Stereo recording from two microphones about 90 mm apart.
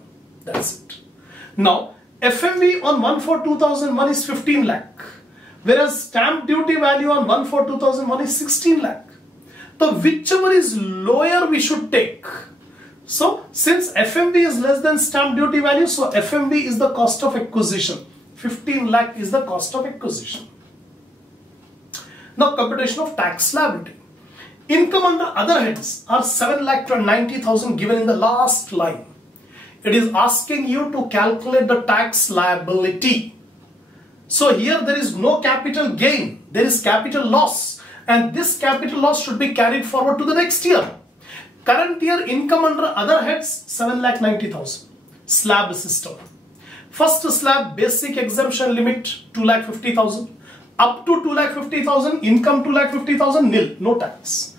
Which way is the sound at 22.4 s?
15° left (ahead or behind).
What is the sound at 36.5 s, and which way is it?
Speech, 20° left (ahead or behind).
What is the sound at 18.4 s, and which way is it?
Speech, 10° left (ahead or behind).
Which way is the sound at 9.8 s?
20° left (ahead or behind).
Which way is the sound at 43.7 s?
5° left (ahead or behind).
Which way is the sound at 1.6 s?
15° left (ahead or behind).